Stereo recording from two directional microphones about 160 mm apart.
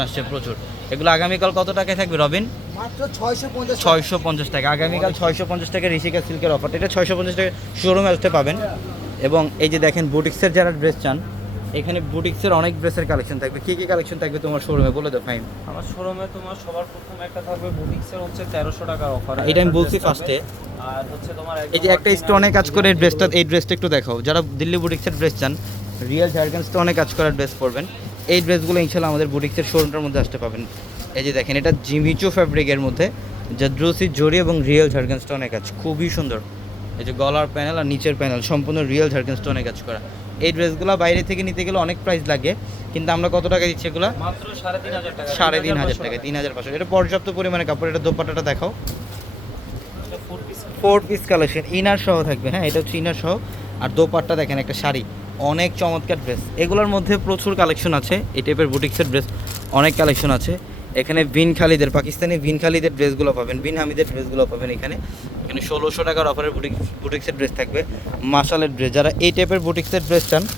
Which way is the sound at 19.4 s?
35° right (ahead or behind).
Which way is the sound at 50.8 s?
15° left (ahead or behind).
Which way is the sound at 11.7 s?
45° right (ahead or behind).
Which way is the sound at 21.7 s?
25° right (ahead or behind).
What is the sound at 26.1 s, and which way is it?
Speech, 20° left (ahead or behind).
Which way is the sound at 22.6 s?
5° left (ahead or behind).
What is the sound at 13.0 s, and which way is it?
Speech, 20° right (ahead or behind).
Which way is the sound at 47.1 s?
Centre (ahead or behind).